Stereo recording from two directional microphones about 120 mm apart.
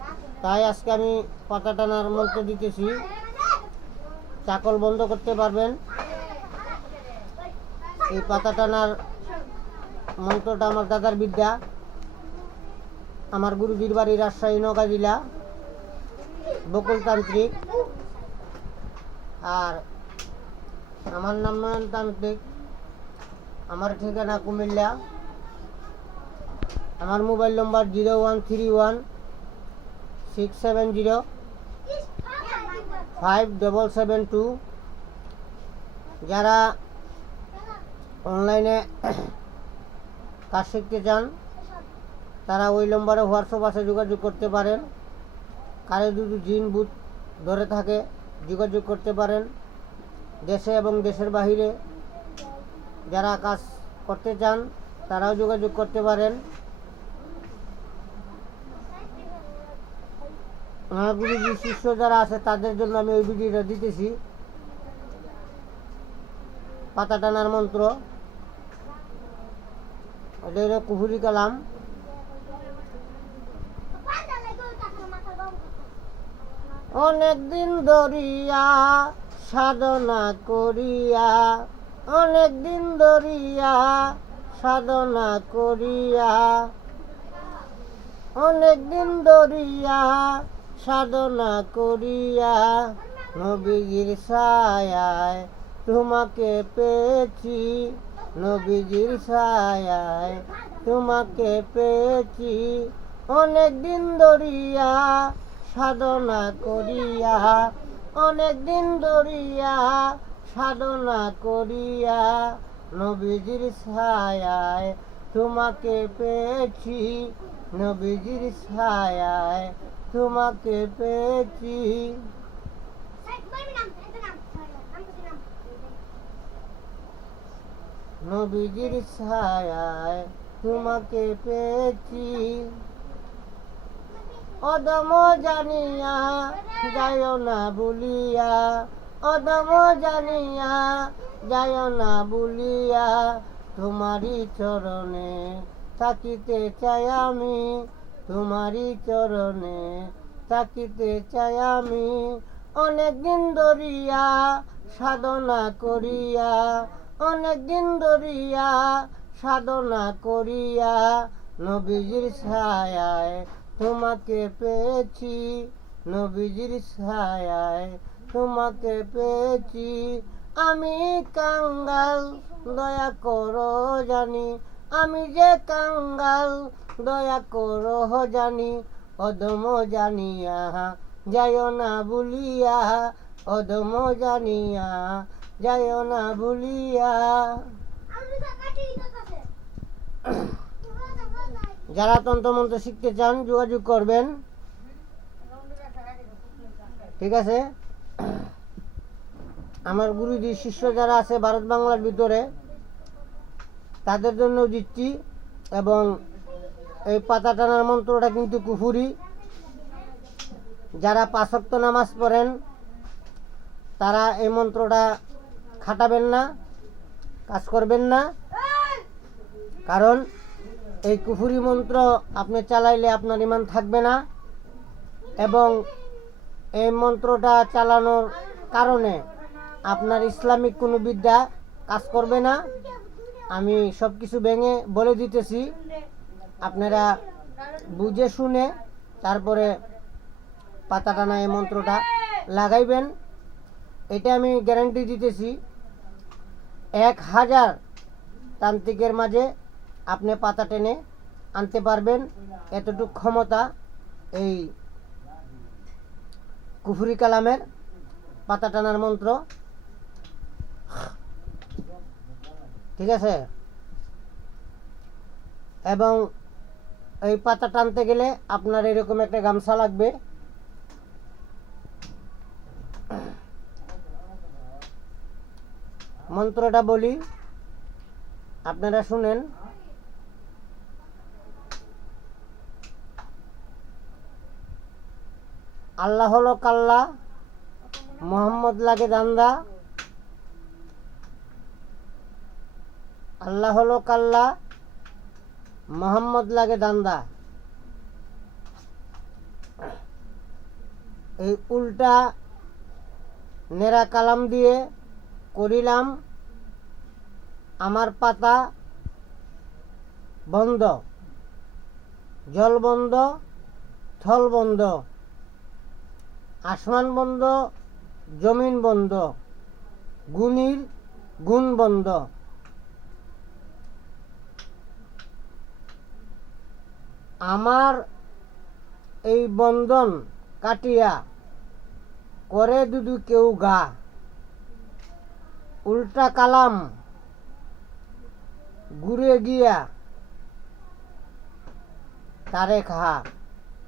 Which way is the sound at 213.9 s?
10° right (ahead or behind).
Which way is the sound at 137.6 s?
5° right (ahead or behind).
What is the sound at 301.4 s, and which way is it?
A man's voice, 5° right (ahead or behind).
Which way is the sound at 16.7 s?
5° right (ahead or behind).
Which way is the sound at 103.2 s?
5° right (ahead or behind).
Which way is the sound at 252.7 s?
5° right (ahead or behind).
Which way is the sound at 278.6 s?
5° right (ahead or behind).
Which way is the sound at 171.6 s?
10° right (ahead or behind).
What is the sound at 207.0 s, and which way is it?
Speech, 10° right (ahead or behind).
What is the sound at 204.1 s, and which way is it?
Speech, 5° right (ahead or behind).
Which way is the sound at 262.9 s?
5° right (ahead or behind).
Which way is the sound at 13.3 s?
5° right (ahead or behind).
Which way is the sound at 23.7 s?
Centre (ahead or behind).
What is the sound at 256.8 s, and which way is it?
Speech, 5° right (ahead or behind).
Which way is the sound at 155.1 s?
5° right (ahead or behind).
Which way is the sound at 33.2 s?
Centre (ahead or behind).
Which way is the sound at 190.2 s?
5° right (ahead or behind).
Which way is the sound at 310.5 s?
10° right (ahead or behind).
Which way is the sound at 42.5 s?
Centre (ahead or behind).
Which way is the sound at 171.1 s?
Centre (ahead or behind).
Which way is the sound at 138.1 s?
30° right (ahead or behind).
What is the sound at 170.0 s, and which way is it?
Female singing, centre (ahead or behind).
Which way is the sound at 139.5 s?
5° right (ahead or behind).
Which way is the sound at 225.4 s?
10° right (ahead or behind).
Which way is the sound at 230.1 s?
5° right (ahead or behind).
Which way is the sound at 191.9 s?
Centre (ahead or behind).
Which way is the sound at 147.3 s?
20° right (ahead or behind).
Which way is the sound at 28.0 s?
5° right (ahead or behind).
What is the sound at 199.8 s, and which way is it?
Speech, 10° right (ahead or behind).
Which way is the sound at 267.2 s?
5° right (ahead or behind).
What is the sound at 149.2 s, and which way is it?
Mantra, 10° right (ahead or behind).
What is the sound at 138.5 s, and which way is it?
Speech, 5° right (ahead or behind).